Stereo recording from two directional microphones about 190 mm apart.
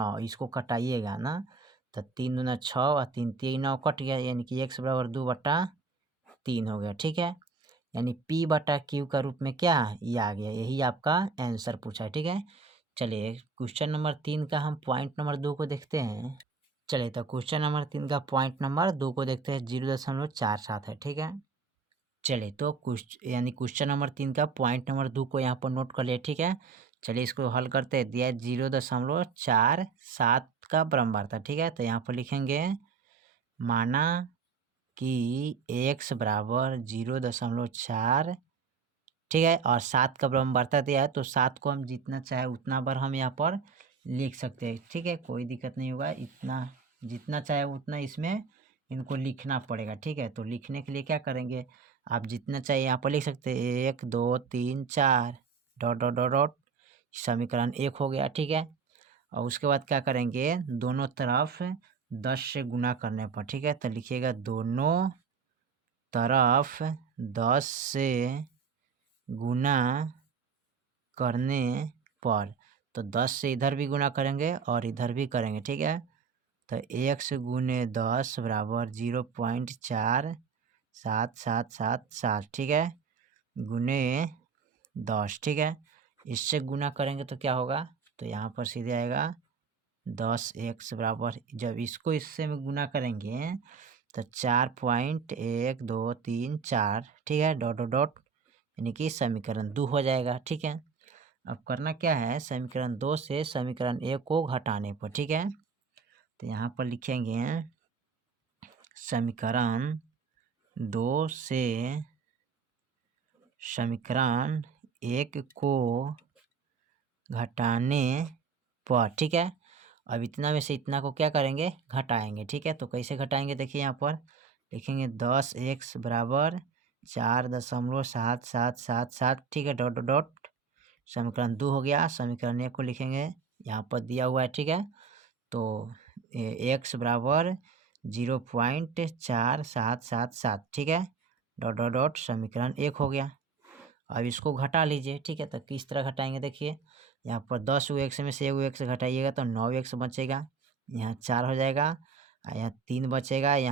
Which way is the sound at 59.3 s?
45° right (ahead or behind).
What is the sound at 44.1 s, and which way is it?
Speech, 40° right (ahead or behind).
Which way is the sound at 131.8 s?
40° right (ahead or behind).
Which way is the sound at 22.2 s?
40° right (ahead or behind).